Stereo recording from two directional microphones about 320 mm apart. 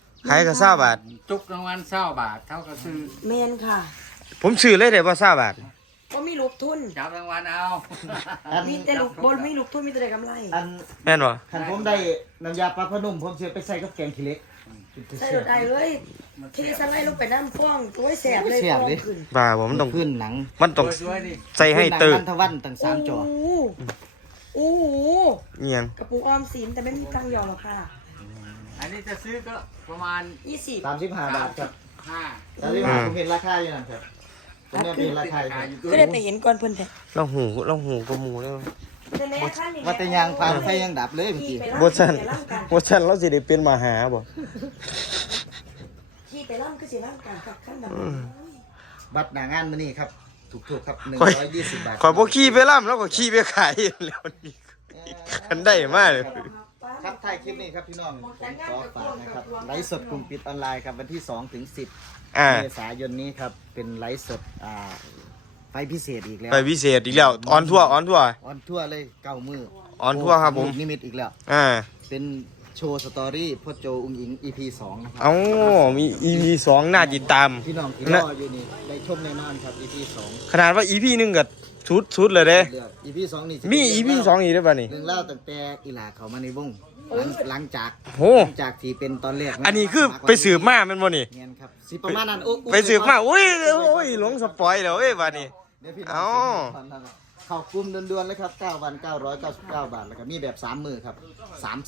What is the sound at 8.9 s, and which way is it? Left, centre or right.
A woman's voice, left.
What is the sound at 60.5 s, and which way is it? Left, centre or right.
Speech, centre.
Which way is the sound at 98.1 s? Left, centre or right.
Centre.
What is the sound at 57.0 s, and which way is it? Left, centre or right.
Speech, right.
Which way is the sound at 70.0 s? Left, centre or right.
Centre.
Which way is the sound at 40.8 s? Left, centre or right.
Centre.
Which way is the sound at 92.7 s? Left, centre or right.
Centre.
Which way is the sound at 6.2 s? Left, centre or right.
Left.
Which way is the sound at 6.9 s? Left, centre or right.
Centre.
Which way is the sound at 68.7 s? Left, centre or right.
Centre.